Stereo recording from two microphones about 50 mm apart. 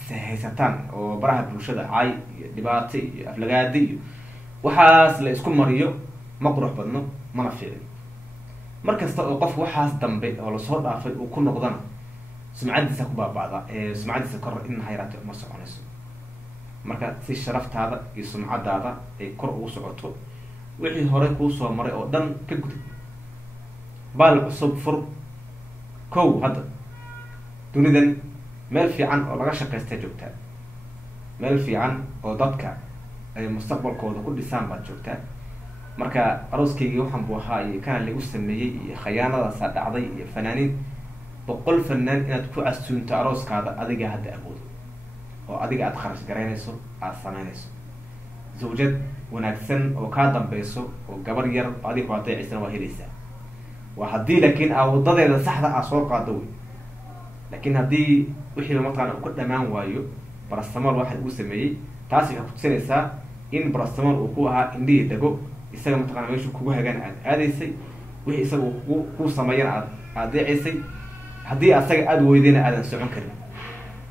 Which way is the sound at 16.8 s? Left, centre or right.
Centre.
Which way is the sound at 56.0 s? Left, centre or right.
Centre.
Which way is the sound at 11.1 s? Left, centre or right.
Centre.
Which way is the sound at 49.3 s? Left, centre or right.
Right.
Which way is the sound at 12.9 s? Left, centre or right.
Right.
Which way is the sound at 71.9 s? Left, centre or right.
Right.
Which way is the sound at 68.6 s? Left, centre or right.
Right.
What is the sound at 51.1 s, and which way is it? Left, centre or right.
A man's voice, centre.